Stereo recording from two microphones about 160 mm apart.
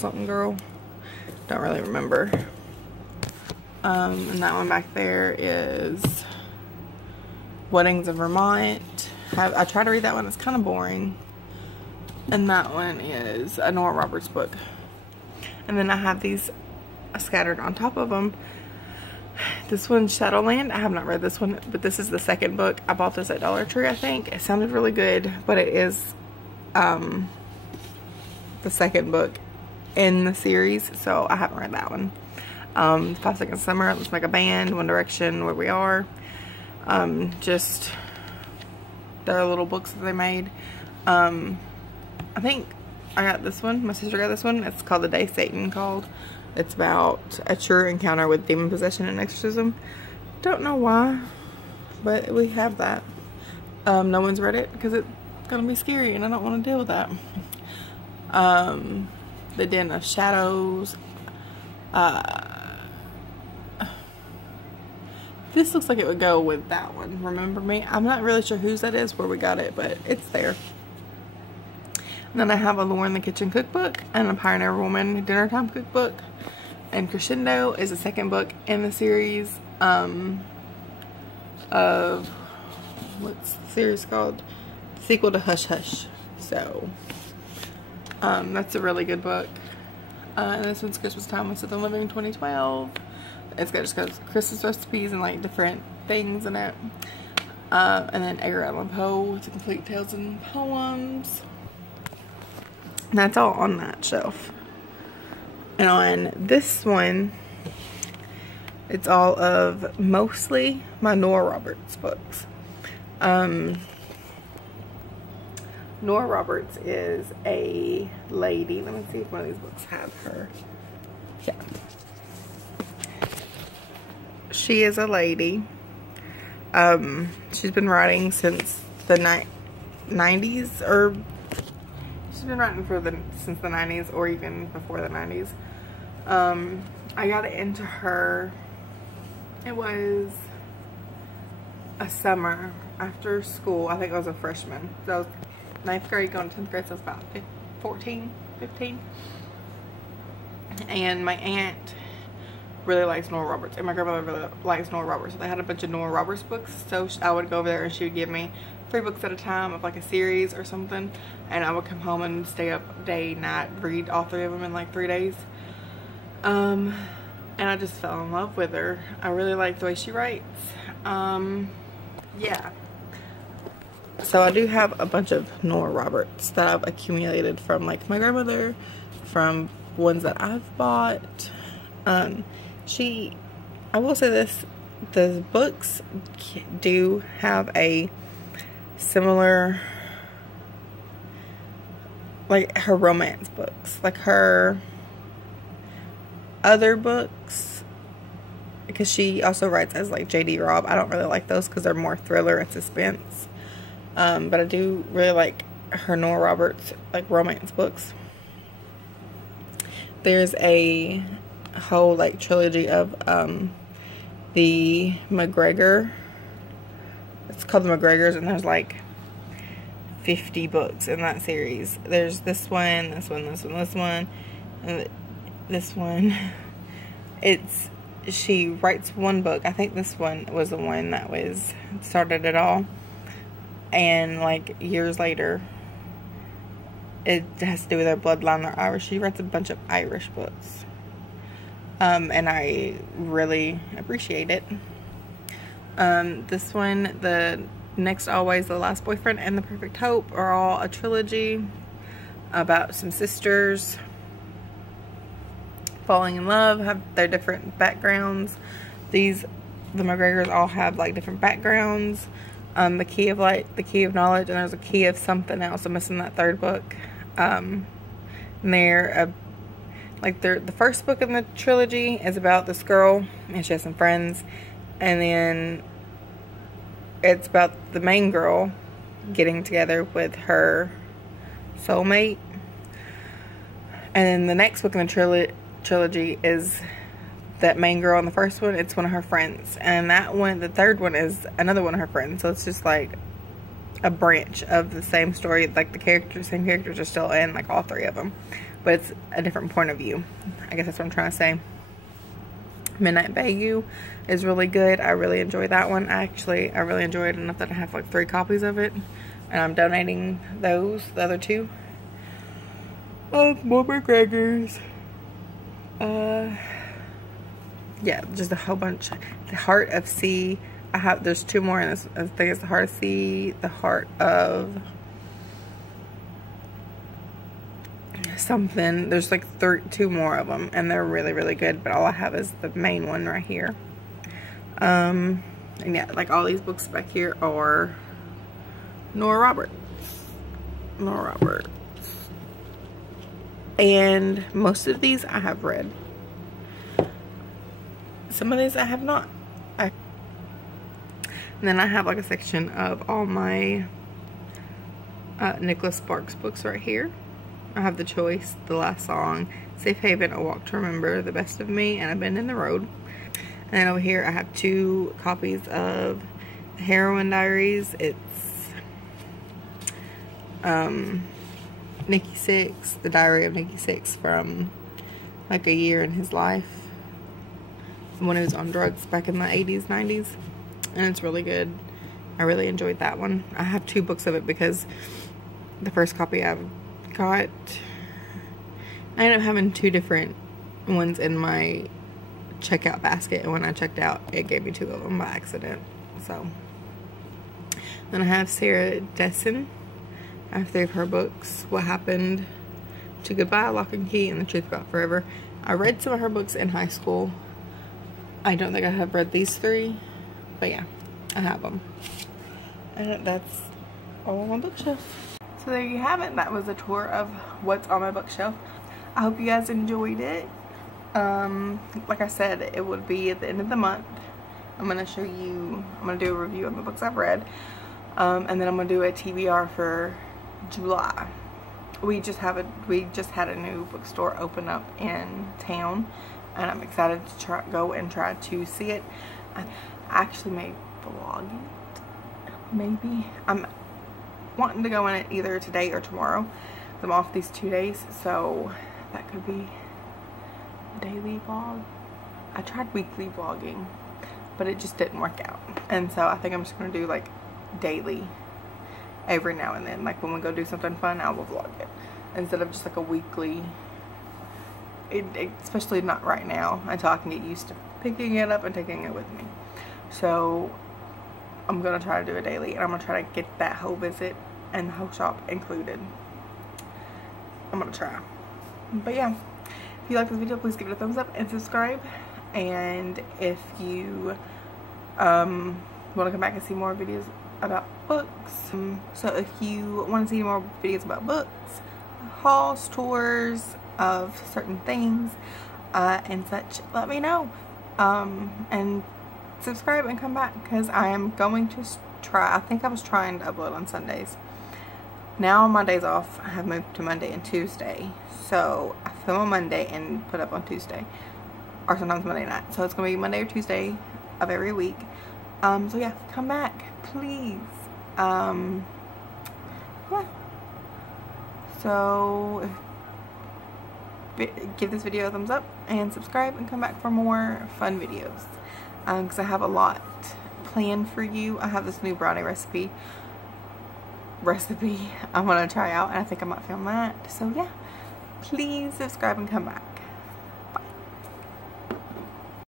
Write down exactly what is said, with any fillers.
something girl. Don't really remember. Um, and that one back there is Weddings of Vermont. Have, I tried to read that one. It's kind of boring. And that one is a Nora Roberts book. And then I have these scattered on top of them. This one's Shadowland. I have not read this one, but this is the second book. I bought this at Dollar Tree, I think. It sounded really good, but it is um, the second book in the series, so I haven't read that one. Um, Five Seconds Summer, Let's Make a Band, One Direction, Where We Are. Um, just their little books that they made. Um, I think I got this one. My sister got this one. It's called The Day Satan Called. It's about a true encounter with demon possession and exorcism. Don't know why, but we have that. Um, no one's read it because it's gonna be scary and I don't want to deal with that. Um, The Den of Shadows. Uh, this looks like it would go with that one. Remember Me? I'm not really sure whose that is, where we got it, but it's there. And then I have a Lauren the Kitchen cookbook and a Pioneer Woman Dinner Time cookbook. And Crescendo is the second book in the series um, of, what's the series called? The sequel to Hush Hush. So, um, that's a really good book. Uh, and this one's Christmas Time with Southern Living twenty twelve. It's got just got Christmas recipes and like different things in it. Uh, and then Edgar Allan Poe with the Complete Tales and Poems. And that's all on that shelf. And on this one, it's all of mostly my Nora Roberts books. Um, Nora Roberts is a lady. Let me see if one of these books have her. Yeah. She is a lady. Um, she's been writing since the ni nineties, or she's been writing for the since the nineties, or even before the nineties. Um, I got into her. It was a summer after school. I think I was a freshman. So I was ninth grade going to tenth grade, so I was about fourteen, fifteen. And my aunt really likes Nora Roberts, and my grandmother really likes Nora Roberts. So they had a bunch of Nora Roberts books, so I would go over there and she would give me three books at a time of like a series or something, and I would come home and stay up day, night, read all three of them in like three days. Um, and I just fell in love with her. I really like the way she writes. Um, yeah. So I do have a bunch of Nora Roberts that I've accumulated from like my grandmother, from ones that I've bought. Um, she, I will say this, the books do have a similar, like her romance books, like her other books, because she also writes as like J D Robb. I don't really like those because they're more thriller and suspense. Um, but I do really like her Nora Roberts, like romance books. There's a whole like trilogy of um, the McGregor. It's called the McGregors, and there's like fifty books in that series. There's this one, this one, this one, this one, and this one. It's, she writes one book. I think this one was the one that was started it all. And like years later, it has to do with their bloodline. They're Irish. She writes a bunch of Irish books. Um, and I really appreciate it. Um, this one, The Next Always, The Last Boyfriend, and The Perfect Hope are all a trilogy about some sisters falling in love, have their different backgrounds. These, the McGregors all have like different backgrounds. Um, the Key of Light, the Key of Knowledge, and there's a Key of something else. I'm missing that third book. Um, and they're a Like, the first book in the trilogy is about this girl, and she has some friends. And then it's about the main girl getting together with her soulmate. And then the next book in the trilo trilogy is that main girl in the first one. It's one of her friends. And that one, the third one, is another one of her friends. So it's just like a branch of the same story. Like the characters, same characters are still in, like all three of them. But it's a different point of view. I guess that's what I'm trying to say. Midnight Bayou is really good. I really enjoy that one. Actually, I really enjoy it enough that I have like three copies of it. And I'm donating those, the other two. Of more McGregor's. Uh, yeah, just a whole bunch. The Heart of Sea. I have, there's two more in this. I think it's The Heart of Sea, The Heart of something. There's like three, two more of them, and they're really, really good. But all I have is the main one right here. Um, and yeah, like all these books back here are Nora Roberts. Nora Roberts. And most of these I have read. Some of these I have not. I and then I have like a section of all my uh, Nicholas Sparks books right here. I have The Choice, The Last Song, Safe Haven, A Walk to Remember, The Best of Me, and A Bend in the Road. And then over here I have two copies of The Heroine Diaries. It's um, Nikki Sixx, The Diary of Nikki Sixx, from like a year in his life when he was on drugs back in the eighties, nineties. And it's really good. I really enjoyed that one. I have two books of it because the first copy I've got, I ended up having two different ones in my checkout basket, and when I checked out it gave me two of them by accident. So then I have Sarah Dessen. I have three of her books: What Happened to Goodbye, Lock and Key, and The Truth About Forever. I read some of her books in high school. I don't think I have read these three, but yeah, I have them. And that's all on my bookshelf. So there you have it. That was a tour of what's on my bookshelf. I hope you guys enjoyed it. Um, like I said, it would be at the end of the month. I'm going to show you, I'm going to do a review of the books I've read. Um, and then I'm going to do a T B R for July. We just have a, we just had a new bookstore open up in town. And I'm excited to try, go and try to see it. I actually may vlog it. Maybe. I'm wanting to go in it either today or tomorrow. I'm off these two days, so that could be a daily vlog. I tried weekly vlogging, but it just didn't work out. And so I think I'm just going to do like daily every now and then. Like when we go do something fun, I will vlog it. Instead of just like a weekly. It, especially not right now, until I can get used to picking it up and taking it with me. So I'm going to try to do a daily, and I'm going to try to get that whole visit and the whole shop included. I'm going to try. But yeah, if you like this video, please give it a thumbs up and subscribe. And if you um, want to come back and see more videos about books, um, so if you want to see more videos about books, hauls, tours of certain things uh, and such, let me know. Um, and subscribe and come back, because I am going to try. I think I was trying to upload on Sundays. Now my days off, I have moved to Monday and Tuesday. So I film on Monday and put up on Tuesday, or sometimes Monday night. So it's going to be Monday or Tuesday of every week. Um, so yeah, come back, please. Um, yeah. So give this video a thumbs up and subscribe and come back for more fun videos, because um, I have a lot planned for you. I have this new brownie recipe recipe I want to try out, and I think I might film that. So yeah, please subscribe and come back.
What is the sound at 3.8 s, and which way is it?
Speech, 35° left (ahead or behind).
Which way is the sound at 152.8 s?
5° left (ahead or behind).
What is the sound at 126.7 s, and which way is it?
A woman's voice, 10° left (ahead or behind).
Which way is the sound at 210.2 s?
35° left (ahead or behind).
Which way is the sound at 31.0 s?
10° left (ahead or behind).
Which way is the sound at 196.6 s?
25° left (ahead or behind).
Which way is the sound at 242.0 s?
20° left (ahead or behind).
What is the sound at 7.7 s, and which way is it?
Speech, 30° left (ahead or behind).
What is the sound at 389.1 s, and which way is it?
Speech, 25° left (ahead or behind).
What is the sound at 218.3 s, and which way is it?
A woman's voice, 15° left (ahead or behind).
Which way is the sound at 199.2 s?
25° left (ahead or behind).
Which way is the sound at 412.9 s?
40° left (ahead or behind).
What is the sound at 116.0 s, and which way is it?
Speech, 10° left (ahead or behind).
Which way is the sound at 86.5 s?
35° left (ahead or behind).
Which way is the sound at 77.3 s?
15° left (ahead or behind).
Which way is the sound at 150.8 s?
5° left (ahead or behind).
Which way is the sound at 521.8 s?
5° left (ahead or behind).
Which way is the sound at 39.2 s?
15° left (ahead or behind).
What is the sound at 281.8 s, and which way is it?
Speech, 10° left (ahead or behind).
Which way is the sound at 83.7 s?
50° left (ahead or behind).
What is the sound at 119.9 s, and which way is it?
Speech, 85° left.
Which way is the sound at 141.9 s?
10° left (ahead or behind).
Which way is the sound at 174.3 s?
25° left (ahead or behind).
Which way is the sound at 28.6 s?
20° left (ahead or behind).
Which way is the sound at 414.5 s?
55° left (ahead or behind).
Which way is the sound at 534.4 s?
5° left (ahead or behind).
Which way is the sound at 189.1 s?
15° left (ahead or behind).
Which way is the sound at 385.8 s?
20° left (ahead or behind).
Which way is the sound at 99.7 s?
60° left (ahead or behind).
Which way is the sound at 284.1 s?
15° left (ahead or behind).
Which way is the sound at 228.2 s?
10° left (ahead or behind).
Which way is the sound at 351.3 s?
15° left (ahead or behind).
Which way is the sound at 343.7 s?
20° left (ahead or behind).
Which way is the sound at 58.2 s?
30° left (ahead or behind).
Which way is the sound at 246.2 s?
Centre (ahead or behind).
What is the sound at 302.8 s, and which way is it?
Speech, 20° left (ahead or behind).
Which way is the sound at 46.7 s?
30° left (ahead or behind).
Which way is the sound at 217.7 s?
25° left (ahead or behind).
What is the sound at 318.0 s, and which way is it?
Speech, 15° left (ahead or behind).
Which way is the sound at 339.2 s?
20° left (ahead or behind).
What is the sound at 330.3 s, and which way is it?
Speech, 20° left (ahead or behind).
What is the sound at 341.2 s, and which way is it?
Speech, 5° left (ahead or behind).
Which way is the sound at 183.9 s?
30° left (ahead or behind).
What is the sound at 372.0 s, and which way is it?
A woman's voice, 25° left (ahead or behind).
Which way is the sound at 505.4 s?
5° left (ahead or behind).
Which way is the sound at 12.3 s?
30° left (ahead or behind).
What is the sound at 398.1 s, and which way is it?
Speech, 20° left (ahead or behind).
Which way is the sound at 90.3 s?
35° left (ahead or behind).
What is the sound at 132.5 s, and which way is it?
Speech, 20° left (ahead or behind).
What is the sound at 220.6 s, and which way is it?
Speech, 5° left (ahead or behind).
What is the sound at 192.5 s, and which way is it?
Speech, 25° left (ahead or behind).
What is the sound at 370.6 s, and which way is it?
Speech, 15° left (ahead or behind).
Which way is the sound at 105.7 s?
40° left (ahead or behind).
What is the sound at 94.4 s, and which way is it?
A woman's voice, 30° left (ahead or behind).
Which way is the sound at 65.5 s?
35° left (ahead or behind).